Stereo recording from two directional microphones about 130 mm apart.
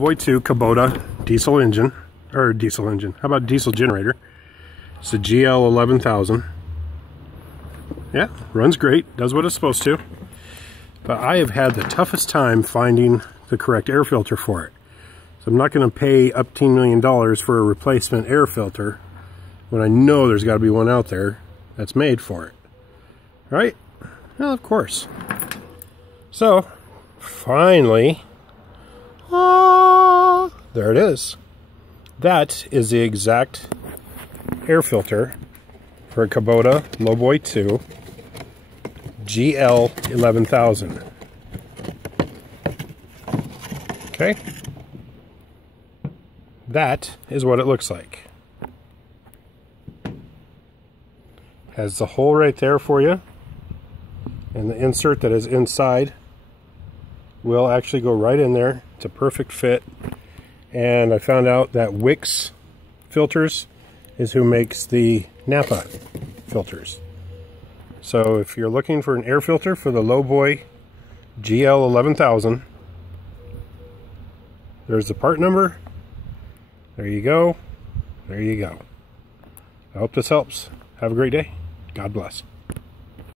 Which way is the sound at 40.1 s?
10° right (ahead or behind).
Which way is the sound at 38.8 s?
5° right (ahead or behind).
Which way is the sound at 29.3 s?
Centre (ahead or behind).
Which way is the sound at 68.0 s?
5° right (ahead or behind).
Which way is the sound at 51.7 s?
5° right (ahead or behind).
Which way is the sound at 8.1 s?
5° left (ahead or behind).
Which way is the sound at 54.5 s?
15° right (ahead or behind).